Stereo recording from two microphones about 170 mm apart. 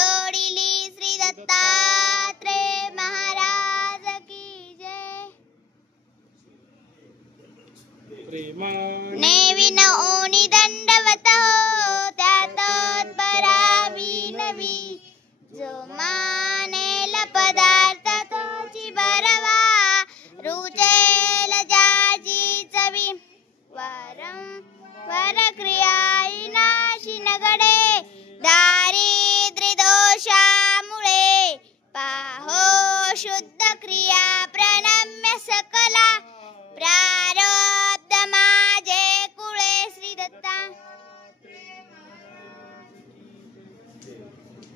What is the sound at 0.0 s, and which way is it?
Child singing, 5° right (ahead or behind).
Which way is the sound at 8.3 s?
50° right (ahead or behind).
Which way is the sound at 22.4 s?
10° left (ahead or behind).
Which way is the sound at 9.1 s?
Centre (ahead or behind).